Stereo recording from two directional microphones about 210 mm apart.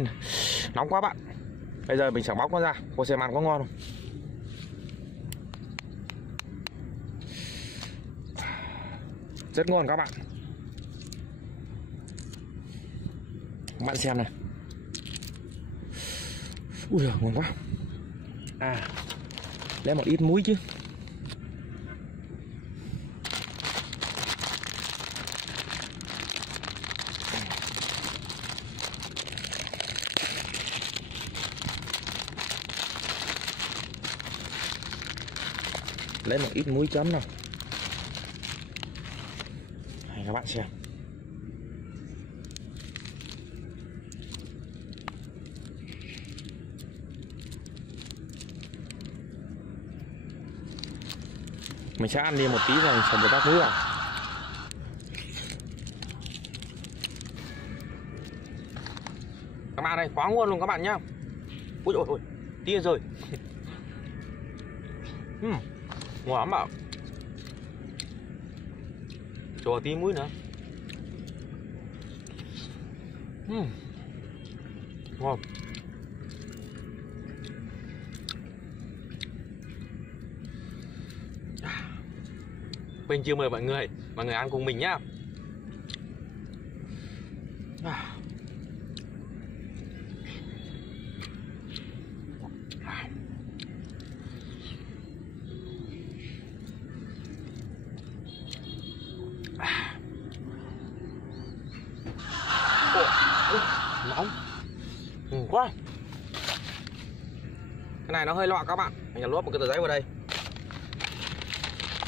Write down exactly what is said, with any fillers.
Nóng quá bạn. Bây giờ mình sẽ bóc nó ra, cô xem ăn có ngon không. Rất ngon các bạn. Các bạn xem này. Ui giời, ngon quá. À, lấy một ít muối chứ. Lấy một ít muối chấm nào. Này các bạn xem. Mình sẽ ăn đi một tí rồi mình sẽ rắc muối vào. Các bạn đây, quá ngon luôn các bạn nhá. Ui ôi ôi, tia rồi. uhm, ngon lắm ạ. Cho tí muối nữa. uhm, Ngon. Mình chưa mời mọi người, mọi người ăn cùng mình nhá. Nóng. Ừ, quá. Cái này nó hơi loạn các bạn. Mình luốt một cái tờ giấy vào đây.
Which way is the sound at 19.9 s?
50° right (ahead or behind).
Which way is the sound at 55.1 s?
45° right (ahead or behind).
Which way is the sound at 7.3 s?
45° right (ahead or behind).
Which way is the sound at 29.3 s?
50° right (ahead or behind).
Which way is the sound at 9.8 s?
50° right (ahead or behind).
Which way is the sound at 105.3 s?
10° right (ahead or behind).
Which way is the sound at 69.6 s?
5° right (ahead or behind).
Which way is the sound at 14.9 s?
10° right (ahead or behind).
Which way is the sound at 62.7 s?
5° right (ahead or behind).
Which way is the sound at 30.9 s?
25° right (ahead or behind).